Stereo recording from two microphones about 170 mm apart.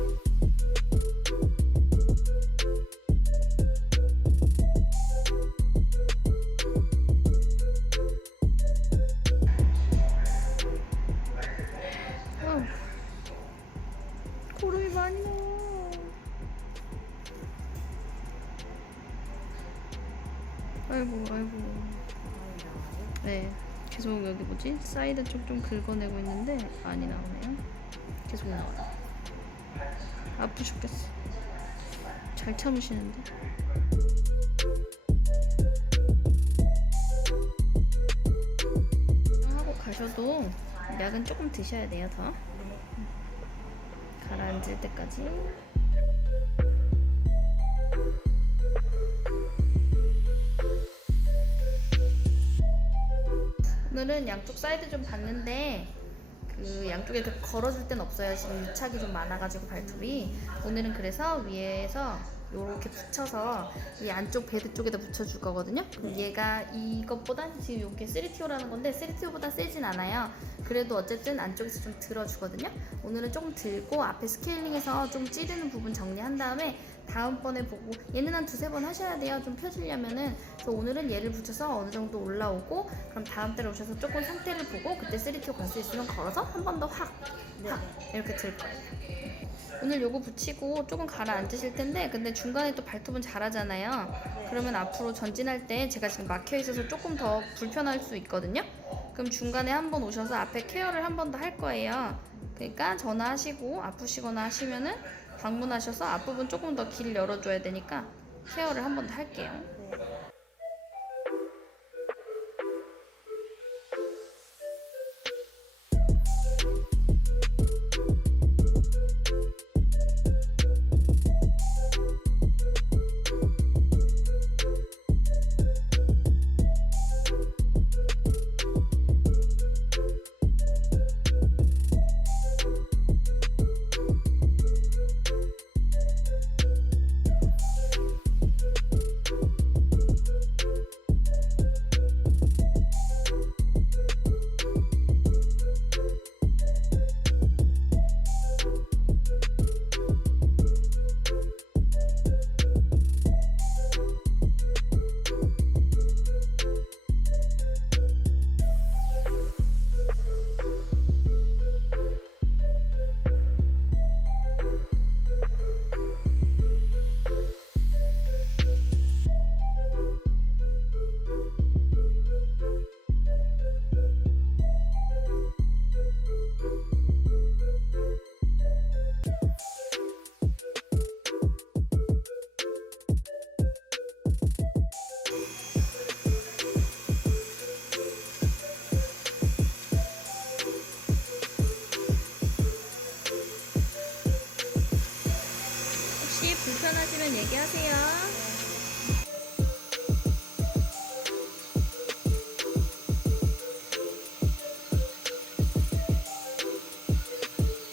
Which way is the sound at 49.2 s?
Centre (ahead or behind).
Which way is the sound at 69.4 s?
20° left (ahead or behind).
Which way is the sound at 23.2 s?
50° left (ahead or behind).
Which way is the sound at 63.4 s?
15° left (ahead or behind).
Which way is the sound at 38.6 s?
Centre (ahead or behind).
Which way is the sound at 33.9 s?
Centre (ahead or behind).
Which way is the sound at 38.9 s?
20° right (ahead or behind).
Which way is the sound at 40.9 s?
55° left (ahead or behind).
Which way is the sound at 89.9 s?
Centre (ahead or behind).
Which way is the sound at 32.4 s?
60° left (ahead or behind).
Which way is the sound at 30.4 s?
60° left (ahead or behind).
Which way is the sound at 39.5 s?
55° left (ahead or behind).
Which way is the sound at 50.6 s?
Centre (ahead or behind).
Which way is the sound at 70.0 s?
20° left (ahead or behind).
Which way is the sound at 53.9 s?
10° left (ahead or behind).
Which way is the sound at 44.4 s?
55° left (ahead or behind).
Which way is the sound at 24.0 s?
65° left (ahead or behind).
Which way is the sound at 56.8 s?
10° left (ahead or behind).